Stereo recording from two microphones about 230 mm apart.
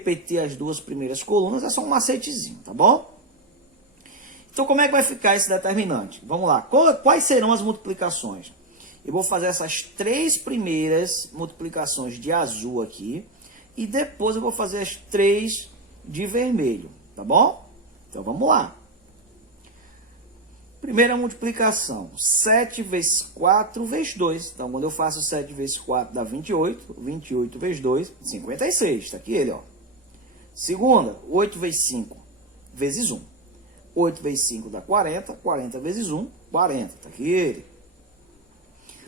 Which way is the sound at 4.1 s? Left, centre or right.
Right.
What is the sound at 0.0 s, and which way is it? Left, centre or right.
Speech, right.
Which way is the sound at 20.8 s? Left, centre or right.
Right.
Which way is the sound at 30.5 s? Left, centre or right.
Right.